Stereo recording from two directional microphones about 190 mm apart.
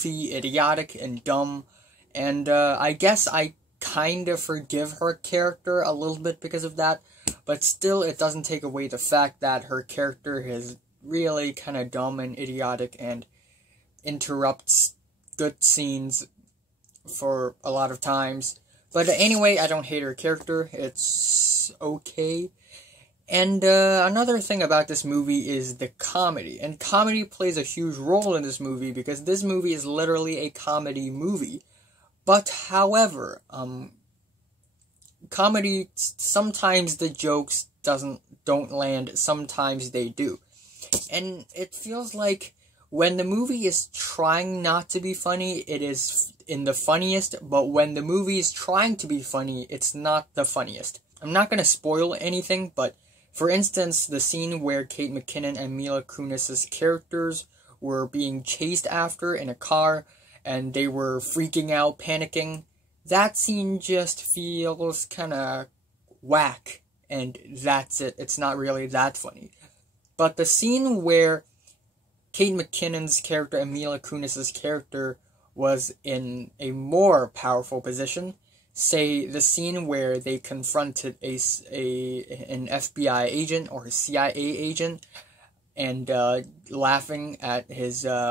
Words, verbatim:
idiotic and dumb, and uh, I guess I kind of forgive her character a little bit because of that, but still it doesn't take away the fact that her character is really kind of dumb and idiotic and interrupts good scenes for a lot of times. But anyway, I don't hate her character, it's okay. And uh, another thing about this movie is the comedy, and comedy plays a huge role in this movie because this movie is literally a comedy movie. But, however, um, comedy, sometimes the jokes doesn't don't land, sometimes they do. And it feels like when the movie is trying not to be funny, it is in the funniest, but when the movie is trying to be funny, it's not the funniest. I'm not going to spoil anything, but for instance, the scene where Kate McKinnon and Mila Kunis' characters were being chased after in a car, and they were freaking out, panicking, that scene just feels kind of whack, and that's it. It's not really that funny. But the scene where Kate McKinnon's character and Mila Kunis' character was in a more powerful position, say the scene where they confronted a, a an F B I agent or a C I A agent, and uh, laughing at his... Uh,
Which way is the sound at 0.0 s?
10° right (ahead or behind).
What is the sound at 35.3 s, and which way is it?
Speech, 10° right (ahead or behind).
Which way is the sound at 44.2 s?
15° right (ahead or behind).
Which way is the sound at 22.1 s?
20° right (ahead or behind).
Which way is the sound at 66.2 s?
15° right (ahead or behind).